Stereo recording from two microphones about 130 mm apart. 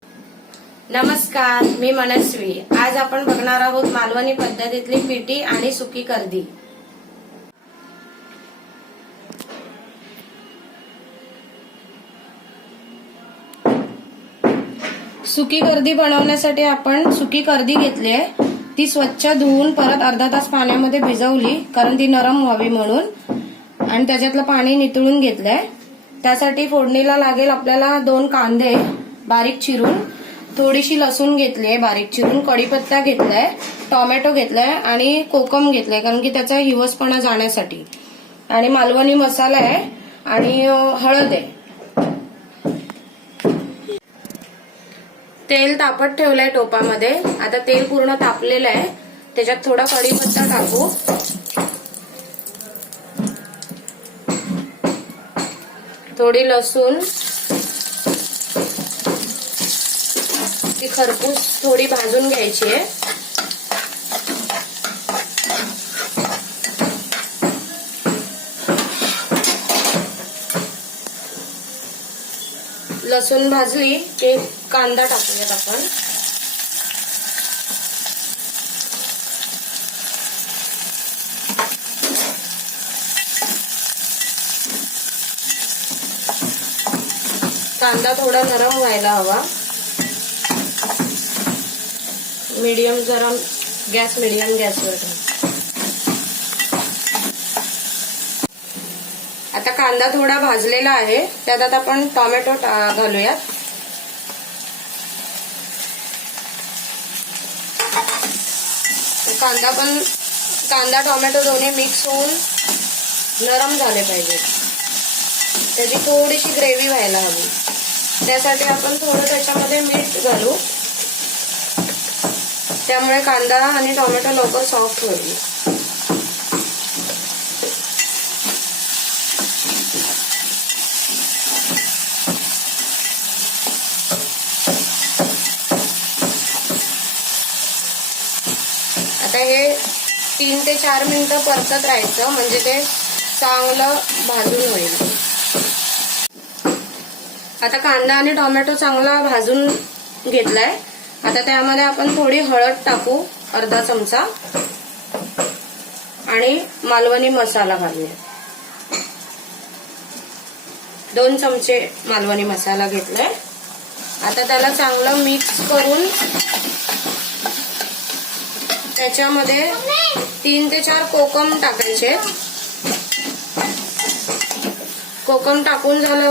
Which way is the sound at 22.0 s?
85° left.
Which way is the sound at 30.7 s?
90° left.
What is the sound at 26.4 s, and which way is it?
A woman's voice, 90° left.